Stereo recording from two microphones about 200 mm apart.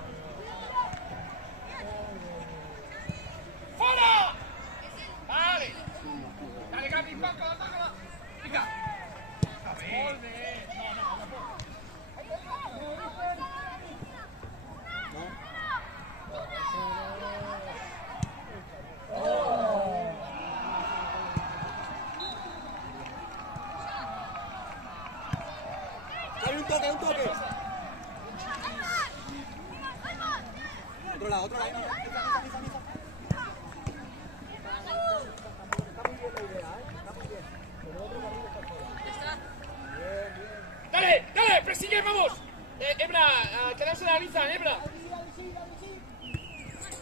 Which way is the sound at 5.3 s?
45° right (ahead or behind).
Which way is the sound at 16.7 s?
25° right (ahead or behind).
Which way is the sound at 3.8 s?
35° right (ahead or behind).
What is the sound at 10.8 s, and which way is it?
Vehicle, 35° right (ahead or behind).